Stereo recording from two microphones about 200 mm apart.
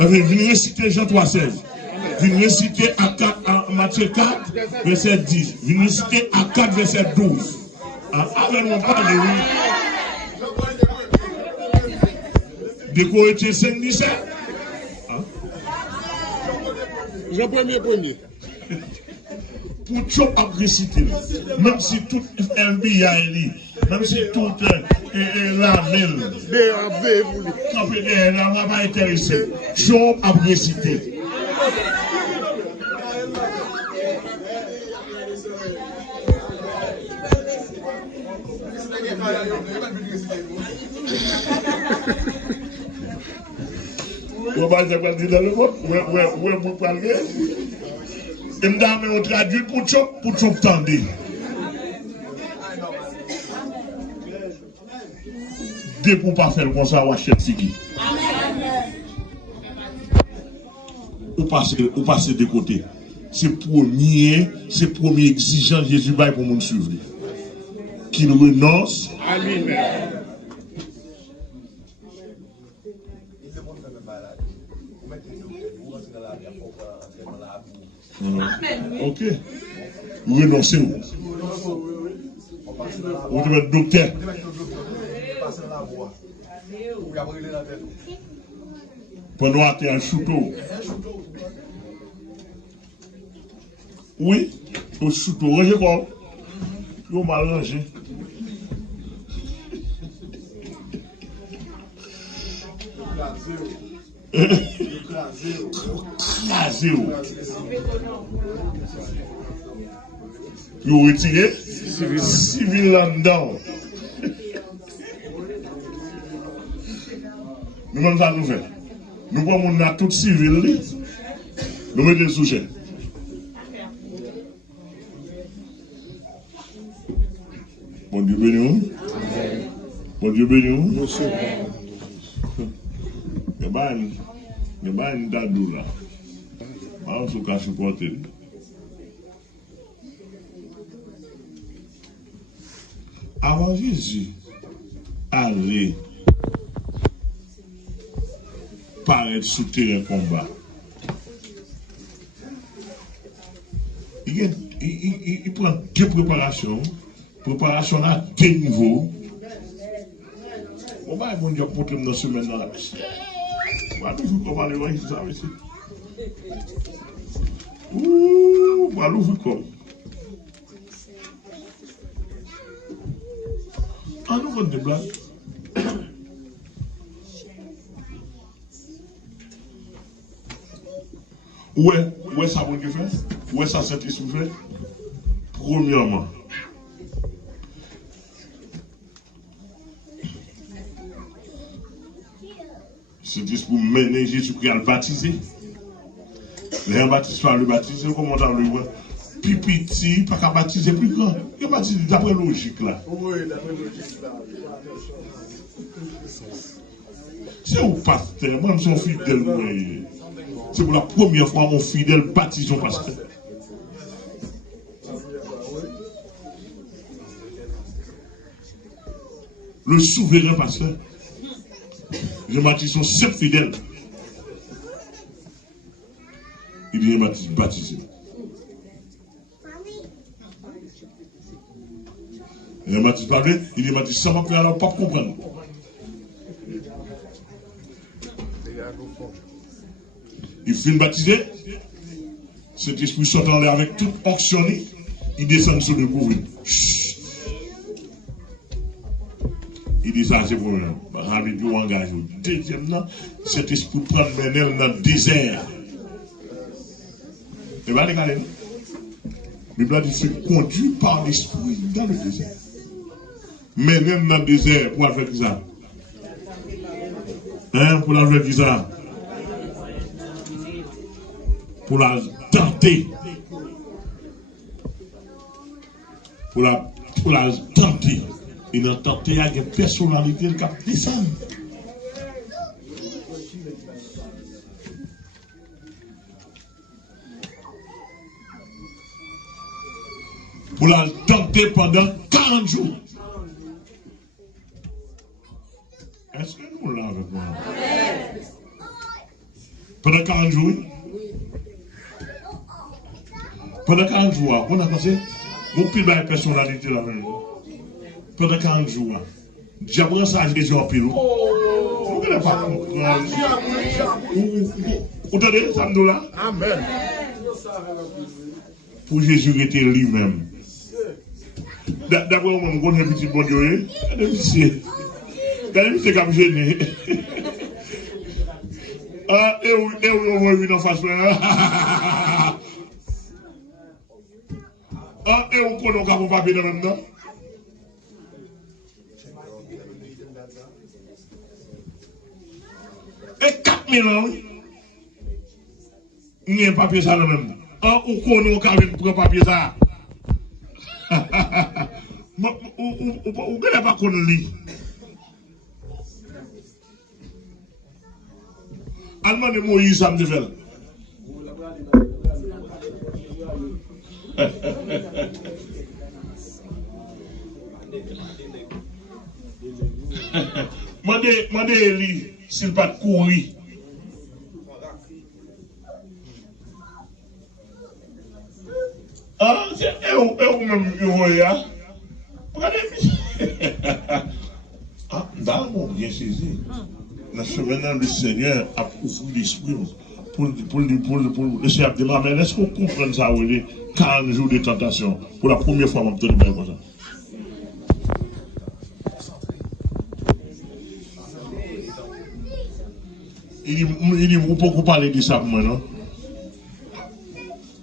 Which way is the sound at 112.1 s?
50° left (ahead or behind).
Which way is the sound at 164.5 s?
45° left (ahead or behind).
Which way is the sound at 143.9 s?
50° left (ahead or behind).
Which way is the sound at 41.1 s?
15° right (ahead or behind).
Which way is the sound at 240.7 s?
50° left (ahead or behind).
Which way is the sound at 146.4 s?
30° left (ahead or behind).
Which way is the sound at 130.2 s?
50° left (ahead or behind).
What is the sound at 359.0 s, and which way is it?
A man's voice, 50° left (ahead or behind).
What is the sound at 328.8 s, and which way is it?
A man's voice, 50° left (ahead or behind).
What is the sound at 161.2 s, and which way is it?
A man's voice, 45° left (ahead or behind).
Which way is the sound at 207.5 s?
45° left (ahead or behind).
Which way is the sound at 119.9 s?
50° left (ahead or behind).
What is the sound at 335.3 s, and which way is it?
A man's voice, 50° left (ahead or behind).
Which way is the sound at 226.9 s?
50° left (ahead or behind).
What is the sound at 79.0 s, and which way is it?
A man's voice, 50° left (ahead or behind).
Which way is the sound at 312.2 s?
50° left (ahead or behind).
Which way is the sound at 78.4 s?
50° right (ahead or behind).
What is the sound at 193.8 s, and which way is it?
Speech, 45° left (ahead or behind).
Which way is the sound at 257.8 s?
45° left (ahead or behind).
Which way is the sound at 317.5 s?
50° left (ahead or behind).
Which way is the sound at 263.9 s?
45° left (ahead or behind).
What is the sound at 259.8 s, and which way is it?
A man's voice, 45° left (ahead or behind).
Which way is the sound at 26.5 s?
10° right (ahead or behind).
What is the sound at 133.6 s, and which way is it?
A man's voice, 50° left (ahead or behind).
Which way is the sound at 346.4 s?
50° left (ahead or behind).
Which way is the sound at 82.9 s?
50° left (ahead or behind).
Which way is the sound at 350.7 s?
50° left (ahead or behind).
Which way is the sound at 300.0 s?
50° left (ahead or behind).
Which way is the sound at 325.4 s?
50° left (ahead or behind).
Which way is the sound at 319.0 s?
50° left (ahead or behind).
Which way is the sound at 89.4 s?
50° left (ahead or behind).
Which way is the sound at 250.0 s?
45° left (ahead or behind).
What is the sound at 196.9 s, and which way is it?
Speech, 45° left (ahead or behind).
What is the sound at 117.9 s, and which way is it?
A man's voice, 50° left (ahead or behind).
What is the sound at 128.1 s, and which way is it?
A man's voice, 50° left (ahead or behind).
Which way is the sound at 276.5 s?
50° left (ahead or behind).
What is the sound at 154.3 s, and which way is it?
A man's voice, 50° left (ahead or behind).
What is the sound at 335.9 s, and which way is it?
A man's voice, 50° left (ahead or behind).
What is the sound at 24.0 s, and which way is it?
Speech, 50° left (ahead or behind).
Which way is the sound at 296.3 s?
50° left (ahead or behind).